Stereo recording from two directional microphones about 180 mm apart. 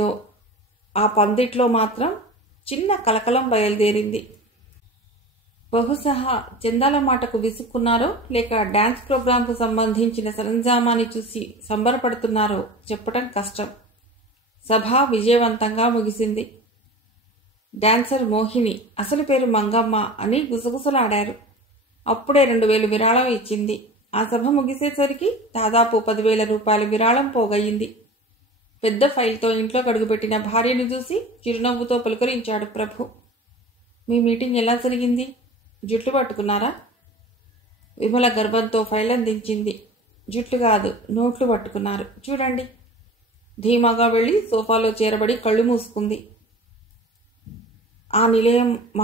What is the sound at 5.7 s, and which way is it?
A woman's voice, 30° left (ahead or behind).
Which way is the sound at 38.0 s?
35° left (ahead or behind).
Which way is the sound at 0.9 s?
30° left (ahead or behind).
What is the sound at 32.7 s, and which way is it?
A woman's voice, 35° left (ahead or behind).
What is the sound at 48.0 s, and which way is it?
Speech, 35° left (ahead or behind).